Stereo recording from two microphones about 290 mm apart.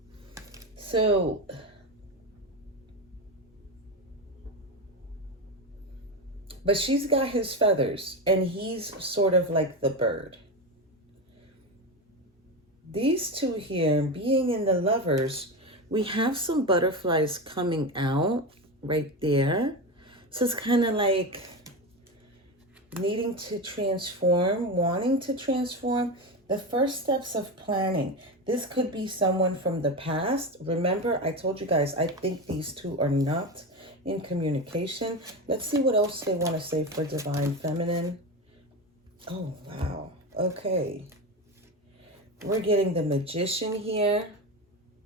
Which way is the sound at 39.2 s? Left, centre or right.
Centre.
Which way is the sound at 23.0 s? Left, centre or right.
Centre.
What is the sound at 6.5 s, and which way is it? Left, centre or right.
Speech, centre.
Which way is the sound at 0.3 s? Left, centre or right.
Centre.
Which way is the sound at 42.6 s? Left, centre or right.
Centre.